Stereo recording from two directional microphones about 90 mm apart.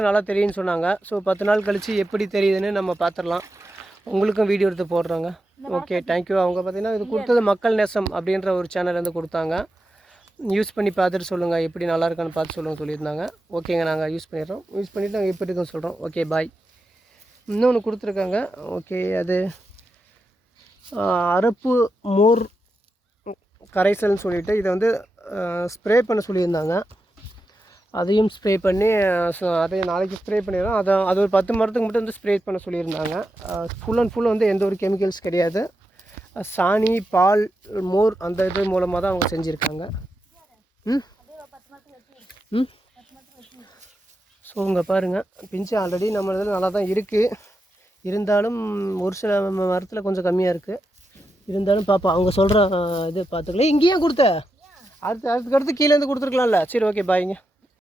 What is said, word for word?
நல்லா தெரியும்னு சொன்னாங்க. ஸோ பத்து நாள் கழித்து எப்படி தெரியுதுன்னு நம்ம பார்த்துடலாம். உங்களுக்கும் வீடியோ எடுத்து போடுறாங்க. Okay, thank you. அவங்க பார்த்திங்கன்னா இது கொடுத்தது மக்கள் நேசம் அப்படின்ற ஒரு சேனல்லேருந்து கொடுத்தாங்க. யூஸ் பண்ணி பார்த்துட்டு சொல்லுங்கள், எப்படி நல்லா இருக்கான்னு பார்த்து சொல்லுங்கள் சொல்லியிருந்தாங்க. ஓகேங்க, நாங்கள் யூஸ் பண்ணிடுறோம். யூஸ் பண்ணிவிட்டு நாங்கள் எப்படி இருக்குன்னு சொல்கிறோம். ஓகே, பாய். இன்னொன்று கொடுத்துருக்காங்க. ஓகே, அது அரப்பு மோர் கரைசல்னு சொல்லிவிட்டு இதை வந்து ஸ்ப்ரே பண்ண சொல்லியிருந்தாங்க. அதையும் ஸ்ப்ரே பண்ணி அதையும் நாளைக்கு ஸ்ப்ரே பண்ணிடுறோம். அதை அது ஒரு பத்து மரத்துக்கு மட்டும் வந்து ஸ்ப்ரே பண்ண சொல்லியிருந்தாங்க. ஃபுல் அண்ட் ஃபுல் வந்து எந்த ஒரு கெமிக்கல்ஸ் கிடையாது. சாணி, பால், மோர் அந்த இது மூலமாக தான் அவங்க செஞ்சுருக்காங்க. ம் ம் ஸோ இங்கே பாருங்கள், பிஞ்சு ஆல்ரெடி நம்ம இதில் நல்லா தான் இருக்குது. இருந்தாலும் ஒரு சில மரத்தில் கொஞ்சம் கம்மியாக இருக்குது. இருந்தாலும் பாப்பா அவங்க சொல்கிற இது பார்த்துக்கலாம். இங்கேயும் கொடுத்த அடுத்து அதுக்கு அடுத்து கீழேருந்து கொடுத்துருக்கலாம்ல. சரி, ஓகே, பாய்ங்க.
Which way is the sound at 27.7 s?
40° left (ahead or behind).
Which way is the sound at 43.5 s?
50° left (ahead or behind).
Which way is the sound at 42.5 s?
90° left.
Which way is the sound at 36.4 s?
25° left (ahead or behind).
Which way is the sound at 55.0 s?
25° left (ahead or behind).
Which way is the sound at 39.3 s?
50° left (ahead or behind).